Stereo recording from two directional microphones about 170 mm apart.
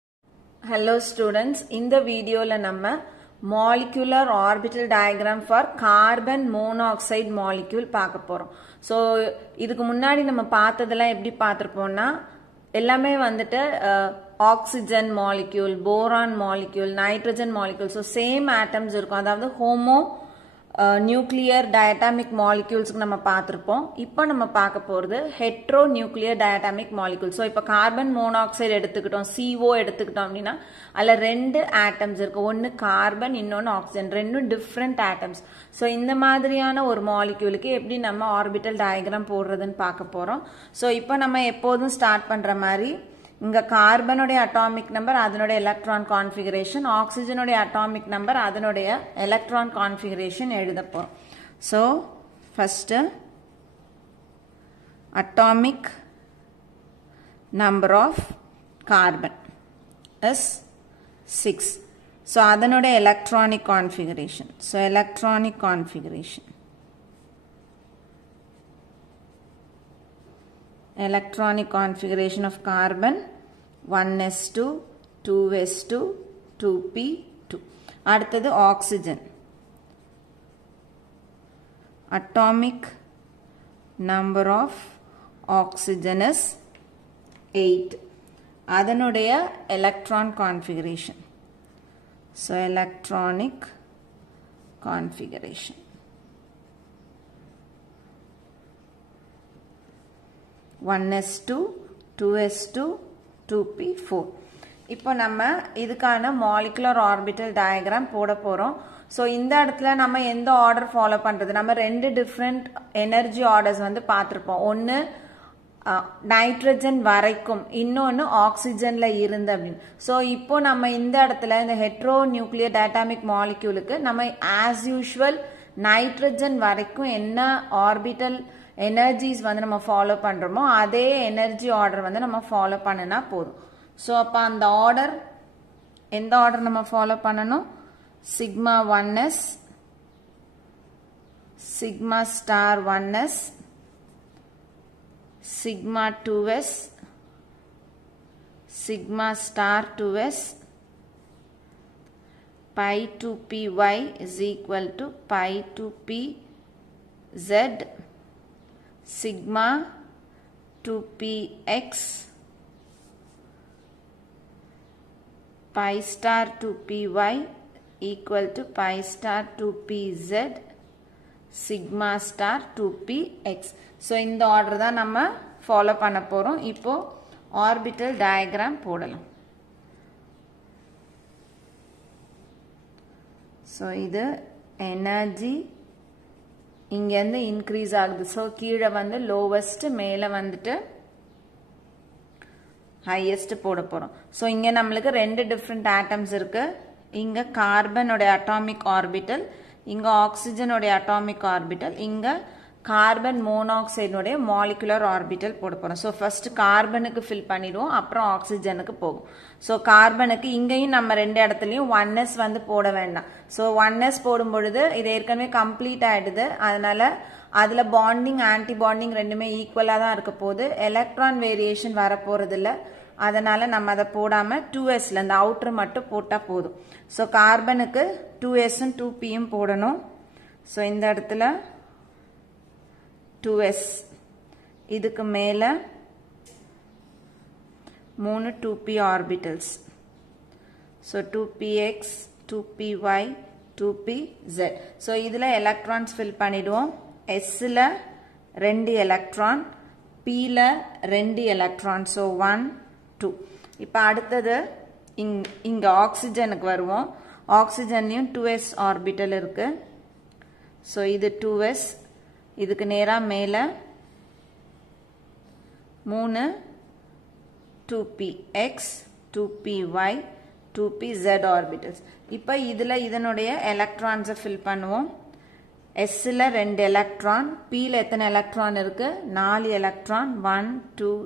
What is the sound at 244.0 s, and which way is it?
A woman's voice, 25° right (ahead or behind).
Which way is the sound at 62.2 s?
45° right (ahead or behind).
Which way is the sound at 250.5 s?
35° right (ahead or behind).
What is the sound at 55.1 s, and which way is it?
A woman's voice, 50° right (ahead or behind).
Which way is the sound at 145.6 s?
Centre (ahead or behind).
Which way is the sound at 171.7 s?
5° left (ahead or behind).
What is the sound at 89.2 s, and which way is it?
A woman's voice, 30° right (ahead or behind).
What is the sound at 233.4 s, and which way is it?
A woman's voice, 5° right (ahead or behind).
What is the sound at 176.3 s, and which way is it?
A woman's voice, 25° right (ahead or behind).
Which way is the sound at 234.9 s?
15° right (ahead or behind).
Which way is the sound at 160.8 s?
10° left (ahead or behind).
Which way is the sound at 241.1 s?
5° right (ahead or behind).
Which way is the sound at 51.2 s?
50° right (ahead or behind).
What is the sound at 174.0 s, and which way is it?
A woman's voice, 40° right (ahead or behind).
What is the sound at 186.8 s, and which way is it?
A woman's voice, 15° right (ahead or behind).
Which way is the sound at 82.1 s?
50° right (ahead or behind).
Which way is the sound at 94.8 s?
30° right (ahead or behind).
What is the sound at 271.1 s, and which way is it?
A woman's voice, 15° right (ahead or behind).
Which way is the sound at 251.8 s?
15° right (ahead or behind).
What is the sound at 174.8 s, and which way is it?
A woman's voice, 15° right (ahead or behind).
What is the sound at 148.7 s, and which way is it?
A woman's voice, centre (ahead or behind).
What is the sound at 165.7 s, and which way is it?
A woman's voice, 5° left (ahead or behind).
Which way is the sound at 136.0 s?
15° right (ahead or behind).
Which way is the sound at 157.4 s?
Centre (ahead or behind).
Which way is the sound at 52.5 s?
50° right (ahead or behind).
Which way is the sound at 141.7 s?
20° right (ahead or behind).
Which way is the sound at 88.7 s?
40° right (ahead or behind).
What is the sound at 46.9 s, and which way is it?
A woman's voice, 10° right (ahead or behind).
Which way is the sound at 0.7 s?
20° right (ahead or behind).